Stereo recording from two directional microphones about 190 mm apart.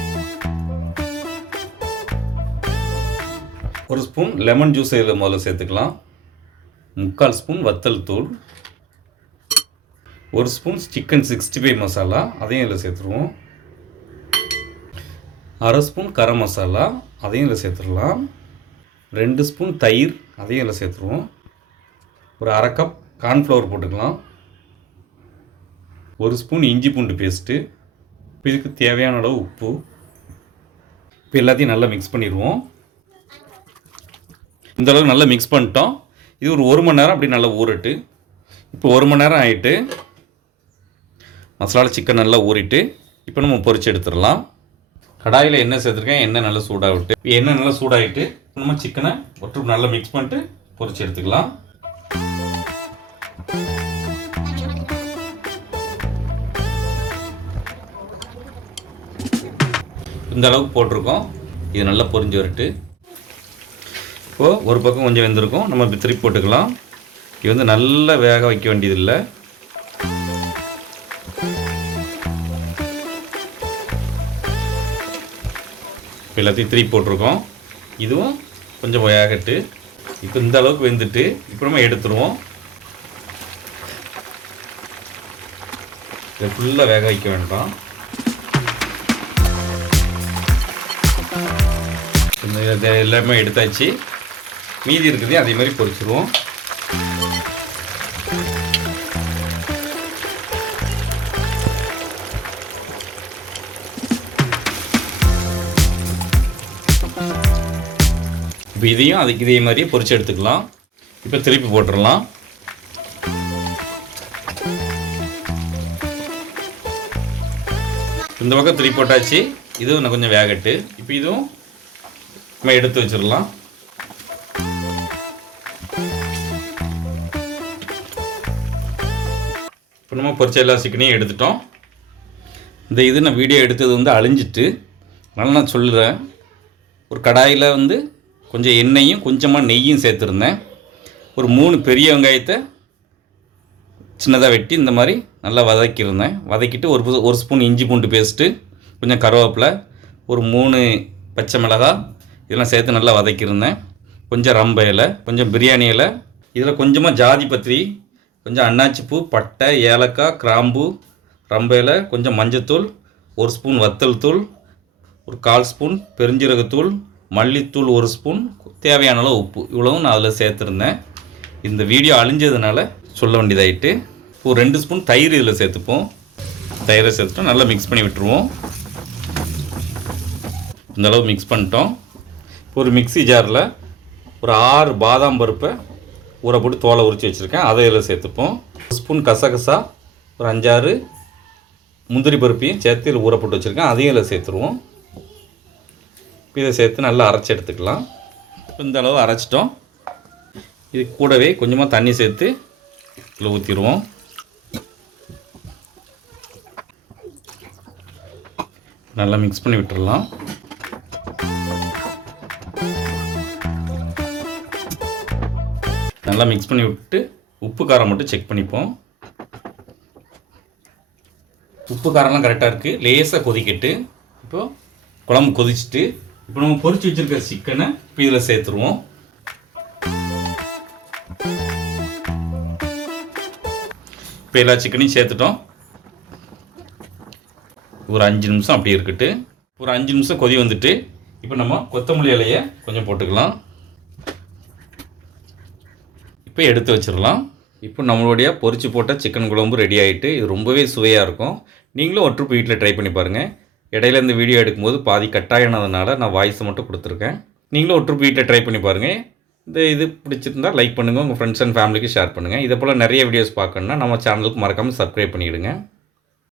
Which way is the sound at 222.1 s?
35° right (ahead or behind).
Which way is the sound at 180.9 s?
40° right (ahead or behind).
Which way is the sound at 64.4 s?
55° right (ahead or behind).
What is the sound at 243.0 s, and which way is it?
Speech, 50° right (ahead or behind).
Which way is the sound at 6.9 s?
50° right (ahead or behind).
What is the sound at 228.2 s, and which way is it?
Speech, 30° right (ahead or behind).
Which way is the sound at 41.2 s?
50° right (ahead or behind).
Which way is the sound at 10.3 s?
50° right (ahead or behind).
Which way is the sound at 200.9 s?
55° right (ahead or behind).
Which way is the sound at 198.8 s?
40° right (ahead or behind).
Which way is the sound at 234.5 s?
55° right (ahead or behind).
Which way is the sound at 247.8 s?
10° right (ahead or behind).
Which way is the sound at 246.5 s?
40° right (ahead or behind).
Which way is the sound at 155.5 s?
30° right (ahead or behind).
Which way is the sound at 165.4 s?
45° right (ahead or behind).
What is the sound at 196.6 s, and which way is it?
Speech, 5° right (ahead or behind).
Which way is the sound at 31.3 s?
50° right (ahead or behind).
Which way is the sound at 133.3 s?
35° right (ahead or behind).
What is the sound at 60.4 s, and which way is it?
Speech, 35° right (ahead or behind).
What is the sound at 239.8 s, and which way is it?
Speech, 40° right (ahead or behind).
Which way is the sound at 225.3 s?
40° right (ahead or behind).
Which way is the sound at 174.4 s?
35° right (ahead or behind).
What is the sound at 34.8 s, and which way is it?
Speech, 50° right (ahead or behind).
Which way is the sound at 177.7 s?
55° right (ahead or behind).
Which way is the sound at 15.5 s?
50° right (ahead or behind).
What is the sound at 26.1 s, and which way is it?
Speech, 50° right (ahead or behind).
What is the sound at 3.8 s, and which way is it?
Speech, 50° right (ahead or behind).